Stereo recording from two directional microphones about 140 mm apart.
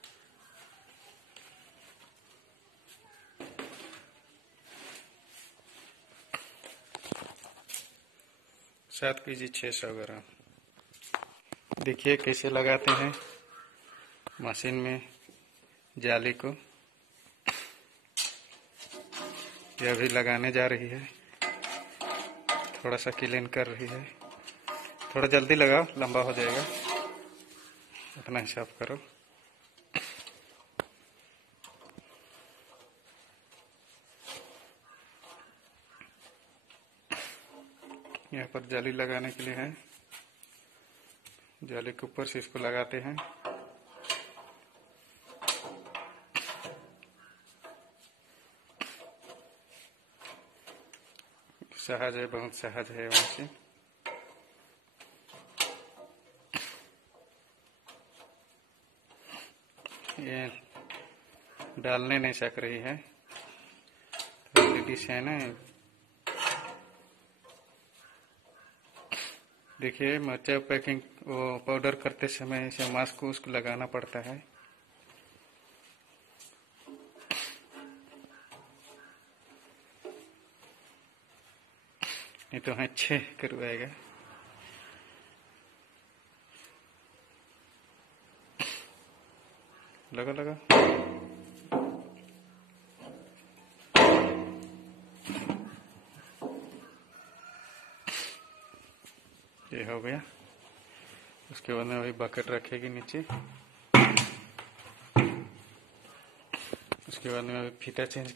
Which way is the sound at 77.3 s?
10° left (ahead or behind).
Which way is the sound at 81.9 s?
10° left (ahead or behind).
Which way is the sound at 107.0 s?
10° left (ahead or behind).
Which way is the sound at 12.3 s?
20° left (ahead or behind).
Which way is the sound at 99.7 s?
5° left (ahead or behind).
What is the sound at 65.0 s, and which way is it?
A man's voice, 10° left (ahead or behind).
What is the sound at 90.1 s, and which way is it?
Speech, centre (ahead or behind).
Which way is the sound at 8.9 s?
5° left (ahead or behind).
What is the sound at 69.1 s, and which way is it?
A man's voice, 10° left (ahead or behind).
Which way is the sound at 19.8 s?
10° left (ahead or behind).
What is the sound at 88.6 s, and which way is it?
Cough, 10° left (ahead or behind).